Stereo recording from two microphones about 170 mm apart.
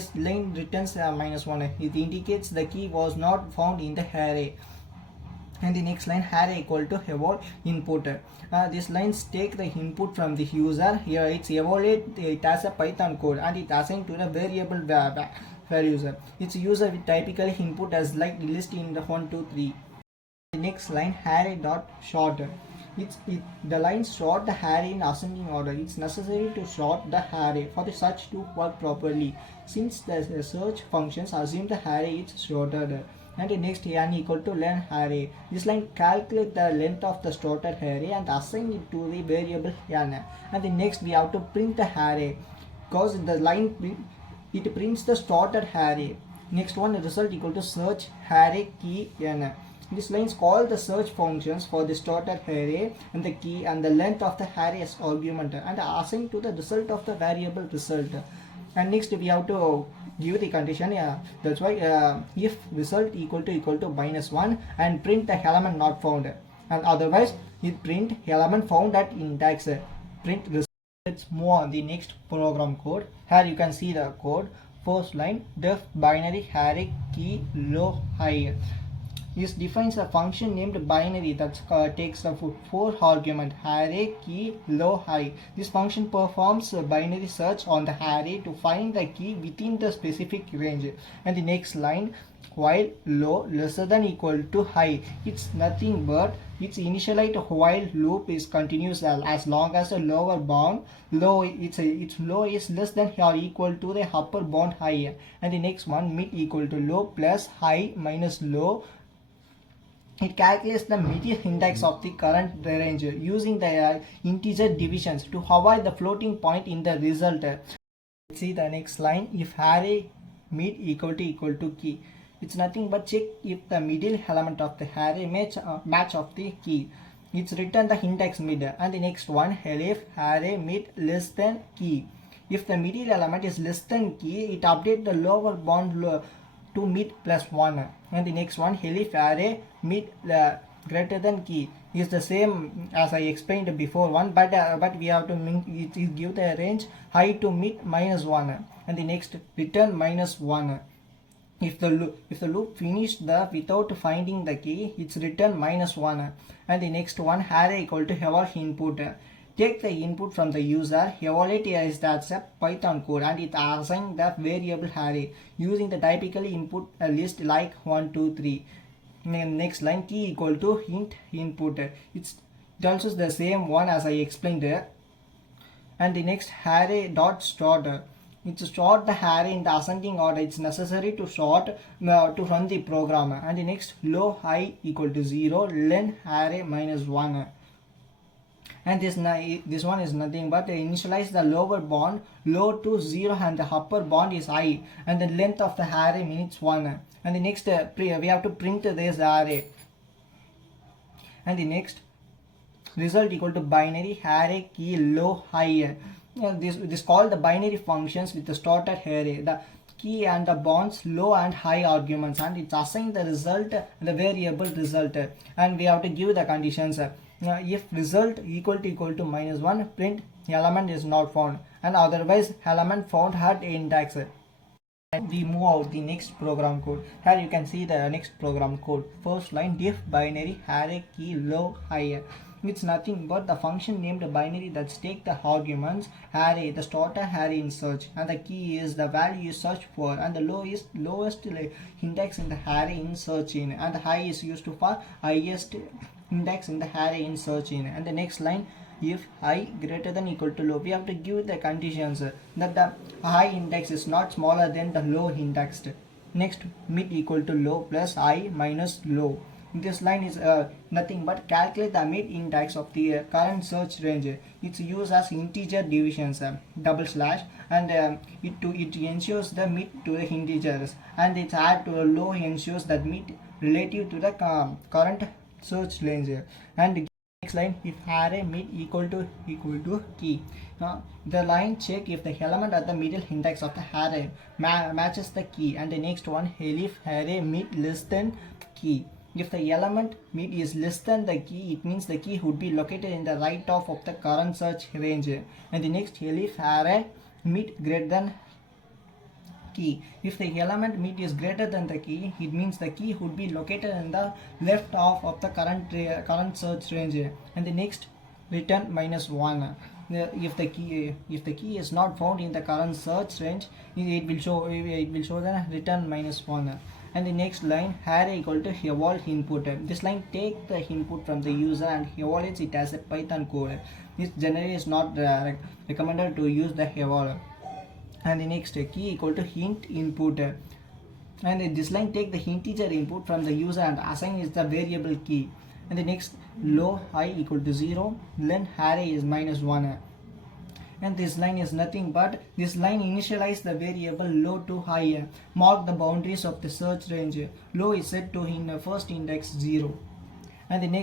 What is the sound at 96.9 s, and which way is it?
Speech, 60° left (ahead or behind).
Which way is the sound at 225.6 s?
55° left (ahead or behind).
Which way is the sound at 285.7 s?
65° left (ahead or behind).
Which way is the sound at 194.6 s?
70° left (ahead or behind).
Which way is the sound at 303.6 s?
70° left (ahead or behind).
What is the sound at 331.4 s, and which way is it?
Speech, 75° left (ahead or behind).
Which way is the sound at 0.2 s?
75° left (ahead or behind).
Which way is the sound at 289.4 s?
65° left (ahead or behind).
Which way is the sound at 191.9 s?
70° left (ahead or behind).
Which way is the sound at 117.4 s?
55° left (ahead or behind).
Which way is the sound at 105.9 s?
50° left (ahead or behind).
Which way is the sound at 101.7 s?
60° left (ahead or behind).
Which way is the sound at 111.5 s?
55° left (ahead or behind).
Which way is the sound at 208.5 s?
65° left (ahead or behind).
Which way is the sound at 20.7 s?
65° left (ahead or behind).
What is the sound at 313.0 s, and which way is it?
Speech, 70° left (ahead or behind).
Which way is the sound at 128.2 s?
65° left (ahead or behind).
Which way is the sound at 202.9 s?
65° left (ahead or behind).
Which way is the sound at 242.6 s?
60° left (ahead or behind).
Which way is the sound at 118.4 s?
65° left (ahead or behind).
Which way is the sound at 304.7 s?
65° left (ahead or behind).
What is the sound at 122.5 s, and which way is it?
Speech, 70° left (ahead or behind).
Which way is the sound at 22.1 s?
50° left (ahead or behind).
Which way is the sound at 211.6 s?
65° left (ahead or behind).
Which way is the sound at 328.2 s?
65° left (ahead or behind).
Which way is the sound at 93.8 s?
55° left (ahead or behind).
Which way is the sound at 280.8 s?
65° left (ahead or behind).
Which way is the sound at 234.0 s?
65° left (ahead or behind).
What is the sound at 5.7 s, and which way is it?
Speech, 75° left (ahead or behind).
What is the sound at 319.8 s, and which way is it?
Speech, 70° left (ahead or behind).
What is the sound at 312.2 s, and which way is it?
Speech, 40° left (ahead or behind).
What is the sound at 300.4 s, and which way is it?
Speech, 65° left (ahead or behind).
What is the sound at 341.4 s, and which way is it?
Speech, 65° left (ahead or behind).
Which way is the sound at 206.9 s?
70° left (ahead or behind).